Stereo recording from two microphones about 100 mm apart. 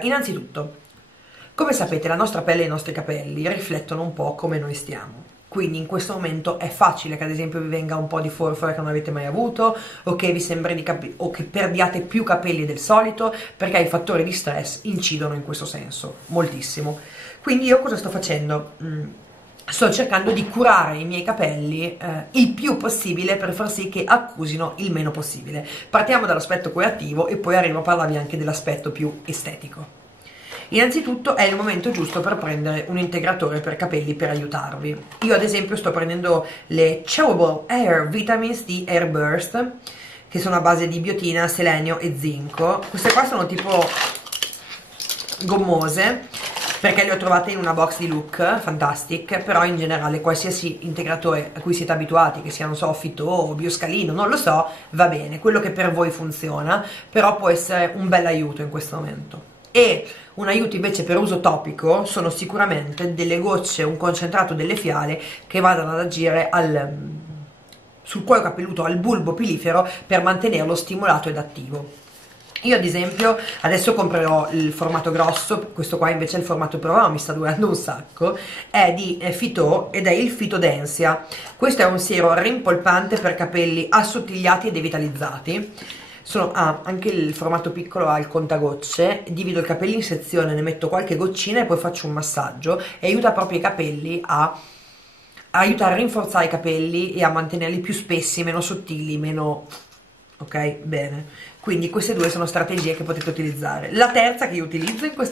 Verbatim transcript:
Innanzitutto, come sapete, la nostra pelle e i nostri capelli riflettono un po' come noi stiamo. Quindi in questo momento è facile che ad esempio vi venga un po' di forfora che non avete mai avuto, o che vi sembri di capi- o che perdiate più capelli del solito, perché i fattori di stress incidono in questo senso, moltissimo. Quindi io cosa sto facendo? Mm. Sto cercando di curare i miei capelli eh, il più possibile per far sì che accusino il meno possibile. Partiamo dall'aspetto curativo e poi arrivo a parlarvi anche dell'aspetto più estetico. Innanzitutto è il momento giusto per prendere un integratore per capelli per aiutarvi. Io ad esempio sto prendendo le Chewable Hair Vitamins D Hair Burst, che sono a base di biotina, selenio e zinco. Queste qua sono tipo gommose, perché le ho trovate in una box di Look Fantastic, però in generale qualsiasi integratore a cui siete abituati, che sia, non so, Fito o Bioscalino, non lo so, va bene, quello che per voi funziona, però può essere un bel aiuto in questo momento. E un aiuto invece per uso topico sono sicuramente delle gocce, un concentrato delle fiale che vadano ad agire al, sul cuoio capelluto, al bulbo pilifero, per mantenerlo stimolato ed attivo. Io ad esempio adesso comprerò il formato grosso, questo qua invece è il formato Pro, mi sta durando un sacco, è di Fito ed è il Fito Densia. Questo è un siero rimpolpante per capelli assottigliati e devitalizzati. Sono, ah, anche il formato piccolo ha il contagocce, divido i capelli in sezione, ne metto qualche goccina e poi faccio un massaggio e aiuta proprio i capelli a, aiuta a rinforzare i capelli e a mantenerli più spessi, meno sottili, meno... ok? Bene. Quindi queste due sono strategie che potete utilizzare. La terza che io utilizzo in questo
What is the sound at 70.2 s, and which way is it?
Speech, 15° left (ahead or behind).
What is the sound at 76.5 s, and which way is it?
Speech, 10° right (ahead or behind).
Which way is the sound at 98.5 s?
5° right (ahead or behind).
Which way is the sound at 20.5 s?
Centre (ahead or behind).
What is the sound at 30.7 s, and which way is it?
Speech, centre (ahead or behind).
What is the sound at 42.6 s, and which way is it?
Speech, 5° left (ahead or behind).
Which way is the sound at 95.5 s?
5° left (ahead or behind).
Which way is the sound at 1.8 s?
5° left (ahead or behind).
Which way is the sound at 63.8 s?
10° left (ahead or behind).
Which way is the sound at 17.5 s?
Centre (ahead or behind).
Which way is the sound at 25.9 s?
5° left (ahead or behind).